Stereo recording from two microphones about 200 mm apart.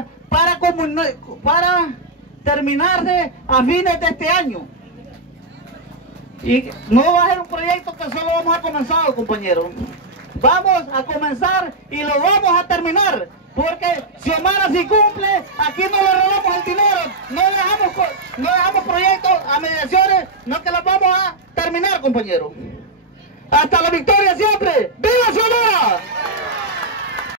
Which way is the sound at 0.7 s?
35° left (ahead or behind).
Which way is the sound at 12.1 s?
40° left (ahead or behind).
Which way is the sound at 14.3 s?
35° left (ahead or behind).